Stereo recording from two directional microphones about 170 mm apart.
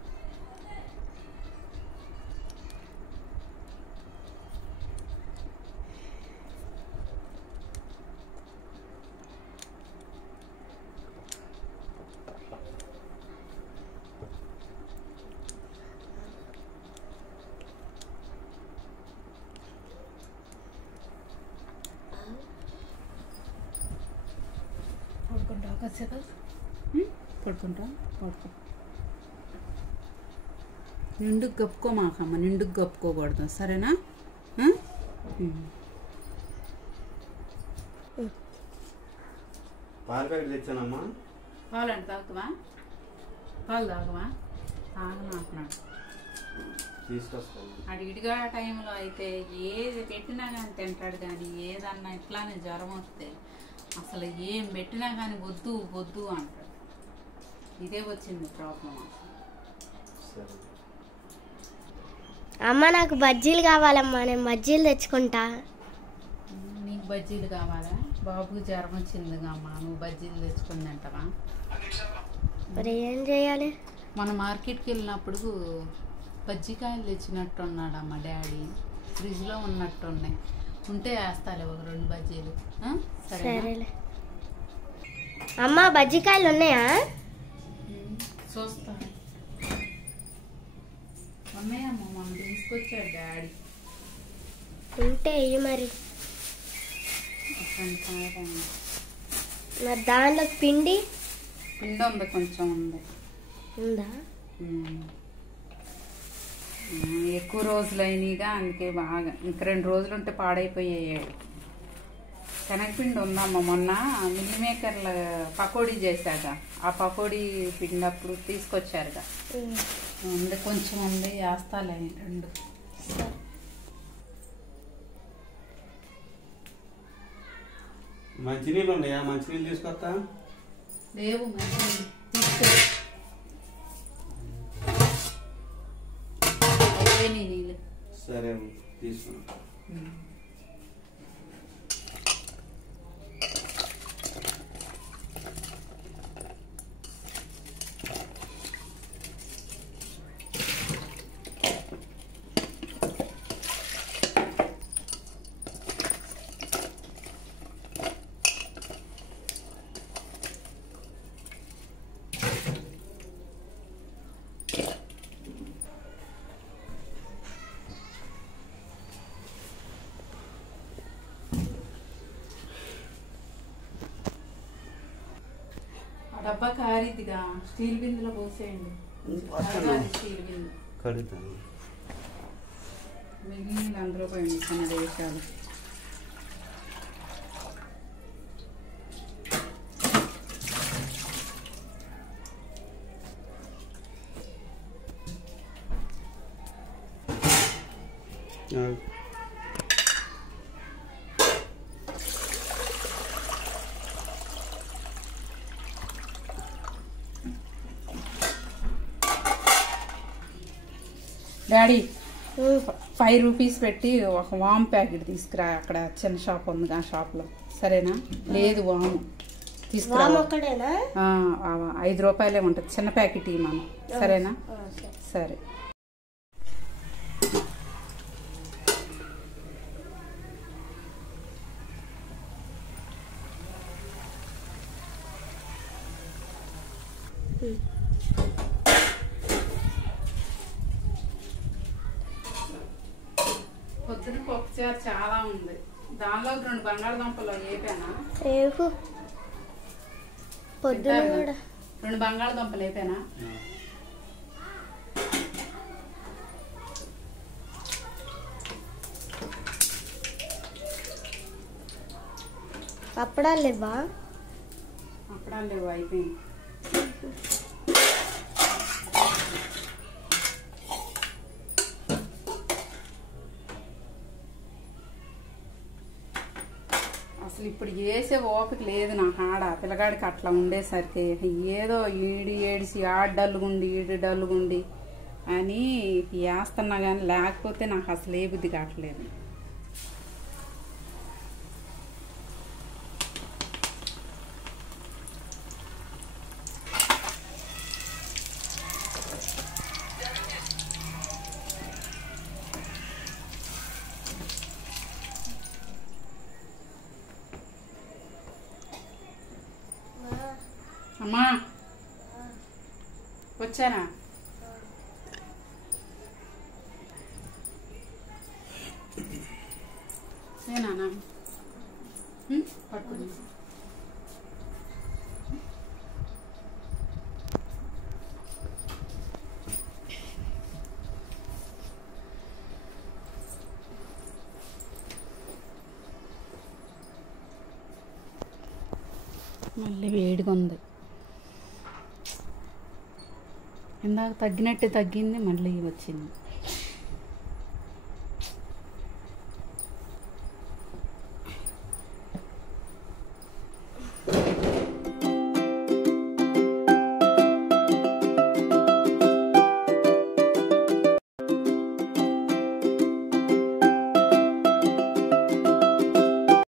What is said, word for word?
పడుకుంటావా కాసేపు? పడుకుంటా పడుకో. నిండుకు గప్పుకోమాకమ్మ, నిండుకు గప్పుకోకూడదు సరేనా? పాలు ప్యాకెట్ తెచ్చానమ్మా. పాలు అంటే తాగుతావా? పాలు తాగవా? తాగనాకున్నాడు తీసుకొస్తాను. అడిగిడిగా టైంలో అయితే ఏది పెట్టినా కానీ తింటాడు, కానీ ఏదన్నా ఇట్లానే జ్వరం వస్తే అసలు ఏం పెట్టినా కానీ వద్దు వద్దు అంటాడు. ఇదే వచ్చింది ప్రాబ్లం. అమ్మ నాకు బజ్జీలు కావాలమ్మా, నేను బజ్జీలు తెచ్చుకుంటా. నీకు బజ్జీలు కావాలా? బాబుకి జ్వరం వచ్చిందిగా అమ్మా, నువ్వు బజ్జీలు తెచ్చుకుని తింటావా? మరి ఏం చేయాలి? మన మార్కెట్కి వెళ్ళినప్పుడు బజ్జీకాయలు తెచ్చినట్టు ఉన్నాడమ్మా డాడీ, ఫ్రిడ్జ్లో ఉన్నట్టు ఉన్నాయి. ఉంటే వేస్తాలే ఒక రెండు బజ్జీలు. సరేలే అమ్మ. బజ్జీకాయలు ఉన్నాయా? చూస్తా. ఉన్నాయమ్మా, మనం తీసుకొచ్చాడు డాడీ. ఉంటే ఇవి మరి. మరి దానిలో పిండి పిండి ఉంది, కొంచెం ఉంది. ఉందా? ఎక్కువ రోజులు అయినాయిగా, అందుకే బాగా. ఇంక రెండు రోజులు ఉంటే పాడైపోయాడు. శనగపిండి ఉందమ్మ, మొన్న మిల్ మేకర్ల పకోడీ చేశాక ఆ పకోడీ పిండి అప్పుడు తీసుకొచ్చారుగా, ఉంది కొంచెం ఉంది, వేస్తాలే రెండు. మంచినీళ్ళు ఉన్నాయా? మంచినీళ్ళు తీసుకొస్తా. లేవు మంచినీళ్ళు, తీసుకో. నీళ్ళు సరే తీసుకున్నా. డబ్బా కారిద్దిగా, స్టీల్ బిందులో పోసేయండి. స్టీల్ బిందు కడుగుతాను. మిగిలిన అందరూ పోయింది కొన్ని దేశాలు. No. డాడీ ఫైవ్ రూపీస్ పెట్టి ఒక వామ్ ప్యాకెట్ తీసుకురా, అక్కడ చిన్న షాప్ ఉంది ఆ షాప్లో, సరేనా? లేదు వాము తీసుకురా, ఐదు రూపాయలే ఉంటుంది, చిన్న ప్యాకెట్ ఇవ్వమను, సరేనా? సరే. పొద్దున పప్పుచారు చాలా ఉంది, దానిలో రెండు బంగాళదుంపలు వేపానా? పొద్దున రెండు బంగాళదుంపలు వేపానా? అప్పడాలు లేవా? అప్పడాలు లేవు, అయిపోయింది. అసలు ఇప్పుడు వేసే ఓపిక లేదు నాకు, ఆడ పిల్లగాడికి అట్లా ఉండేసరికి ఏదో ఈడి ఏడిసి ఆడు డల్లుగుండి ఈడి డల్లుగుండి అని వేస్తున్నా కానీ లేకపోతే నాకు అసలు ఏ బుద్ధి కావట్లేదు. అమ్మా వచ్చానా? ఏనా పట్టుకుని మళ్ళీ వేడిగా ఉంది, ఇందాక తగ్గినట్టే తగ్గింది, మళ్ళీ వచ్చింది.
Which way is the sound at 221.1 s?
20° right (ahead or behind).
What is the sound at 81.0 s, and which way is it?
A woman's voice, 5° left (ahead or behind).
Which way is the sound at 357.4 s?
20° right (ahead or behind).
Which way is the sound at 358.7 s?
20° right (ahead or behind).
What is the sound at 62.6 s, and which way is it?
A woman's voice, 10° left (ahead or behind).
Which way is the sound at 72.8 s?
10° left (ahead or behind).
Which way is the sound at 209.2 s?
25° left (ahead or behind).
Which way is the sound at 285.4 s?
40° right (ahead or behind).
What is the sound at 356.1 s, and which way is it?
Music, 20° right (ahead or behind).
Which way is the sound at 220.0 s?
5° left (ahead or behind).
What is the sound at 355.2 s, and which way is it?
Music, 40° right (ahead or behind).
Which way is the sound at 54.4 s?
Centre (ahead or behind).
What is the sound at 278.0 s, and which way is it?
A woman's voice, 20° right (ahead or behind).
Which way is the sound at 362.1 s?
40° right (ahead or behind).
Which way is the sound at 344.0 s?
40° right (ahead or behind).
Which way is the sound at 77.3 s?
10° left (ahead or behind).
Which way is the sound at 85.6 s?
5° left (ahead or behind).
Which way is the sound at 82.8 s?
10° left (ahead or behind).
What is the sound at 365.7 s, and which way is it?
Music, 20° right (ahead or behind).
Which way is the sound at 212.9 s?
25° right (ahead or behind).